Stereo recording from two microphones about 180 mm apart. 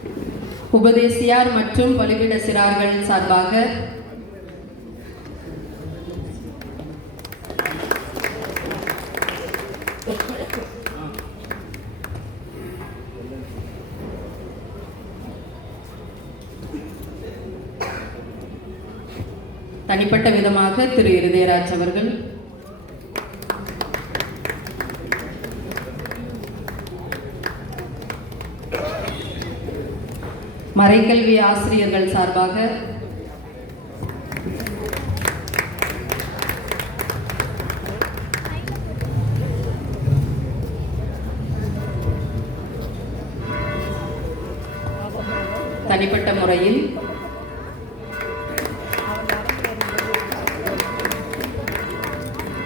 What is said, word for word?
உபதேசியார் மற்றும் பலிபீட சிறார்கள் சார்பாக தனிப்பட்ட விதமாக திரு இருதயராஜ் அவர்கள். மறைக்கல்வி ஆசிரியர்கள் சார்பாக தனிப்பட்ட முறையில்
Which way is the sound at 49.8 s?
40° right (ahead or behind).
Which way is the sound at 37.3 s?
50° right (ahead or behind).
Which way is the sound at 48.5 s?
55° right (ahead or behind).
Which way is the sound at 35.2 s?
45° right (ahead or behind).